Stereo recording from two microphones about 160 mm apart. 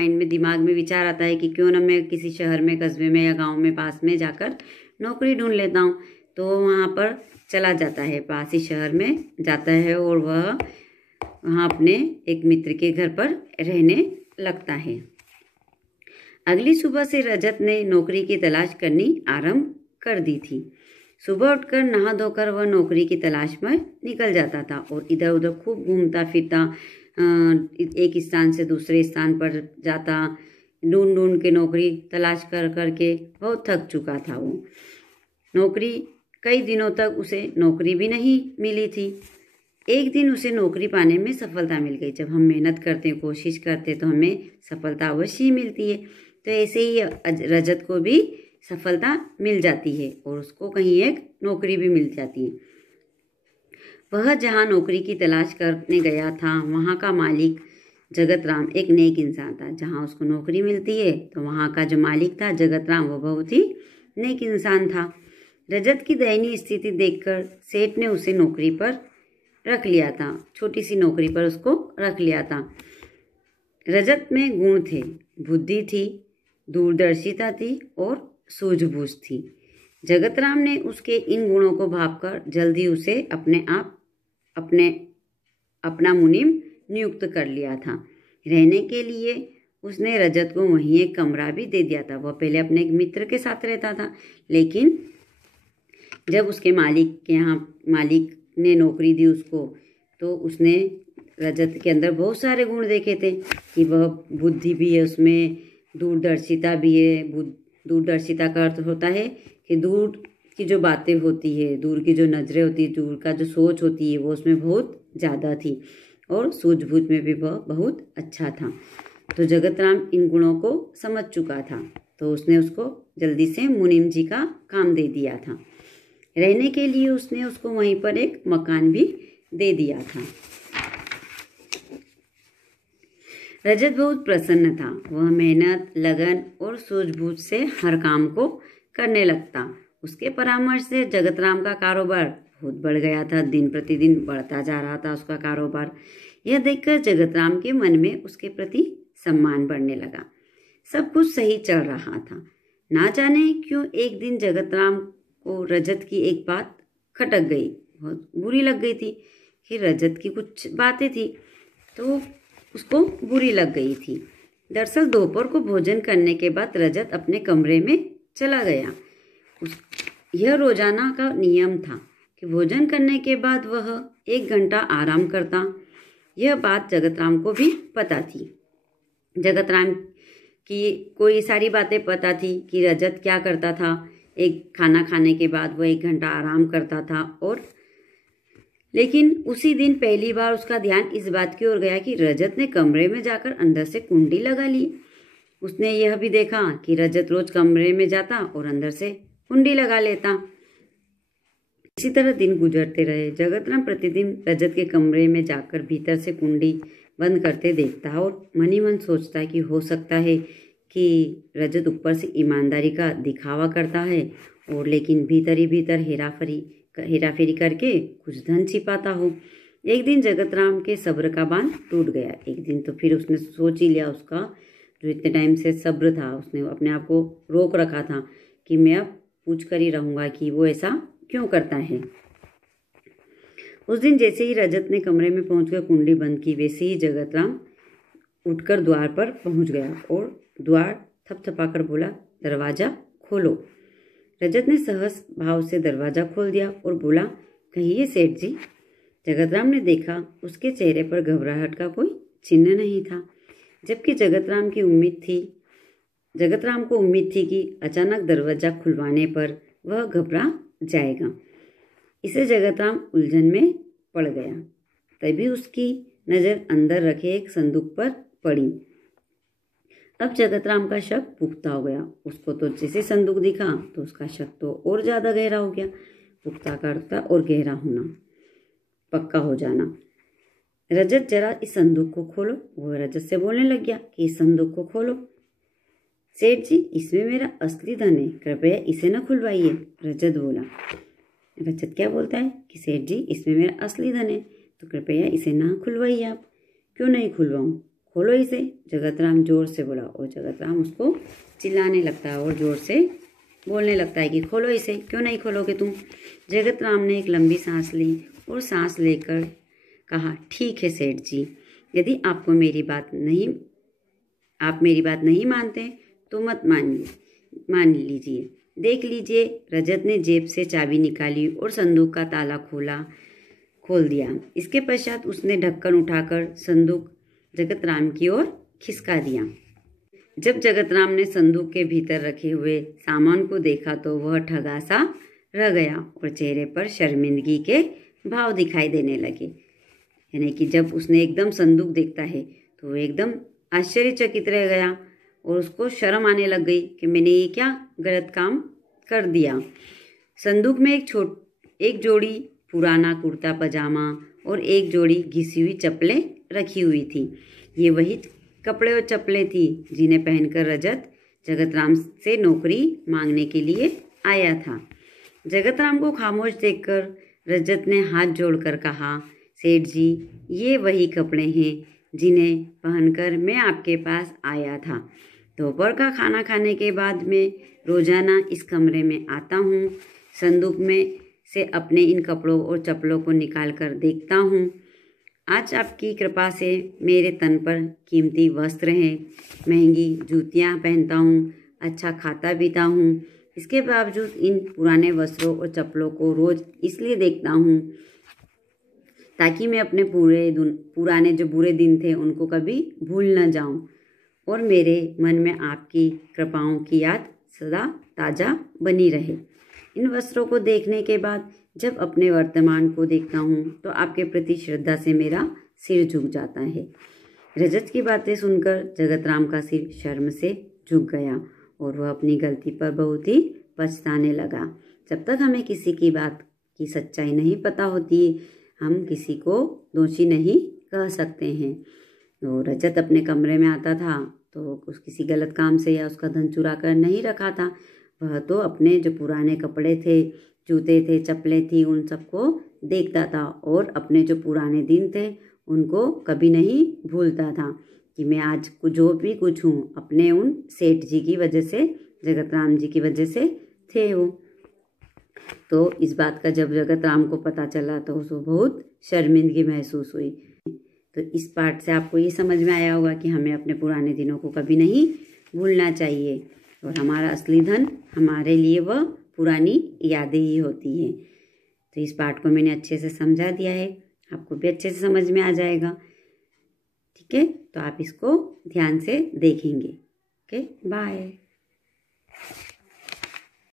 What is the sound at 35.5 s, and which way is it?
Speech, 25° right (ahead or behind).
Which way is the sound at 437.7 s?
30° right (ahead or behind).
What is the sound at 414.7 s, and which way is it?
Speech, 30° right (ahead or behind).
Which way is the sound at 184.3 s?
30° right (ahead or behind).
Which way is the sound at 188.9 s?
30° right (ahead or behind).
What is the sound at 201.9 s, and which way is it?
A woman's voice, 25° right (ahead or behind).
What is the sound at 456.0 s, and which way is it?
Speech, 30° right (ahead or behind).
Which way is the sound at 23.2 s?
30° right (ahead or behind).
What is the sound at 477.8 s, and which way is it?
Speech, 30° right (ahead or behind).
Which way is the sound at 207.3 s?
30° right (ahead or behind).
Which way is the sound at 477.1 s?
30° right (ahead or behind).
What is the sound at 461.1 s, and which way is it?
Speech, 30° right (ahead or behind).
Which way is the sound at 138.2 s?
30° right (ahead or behind).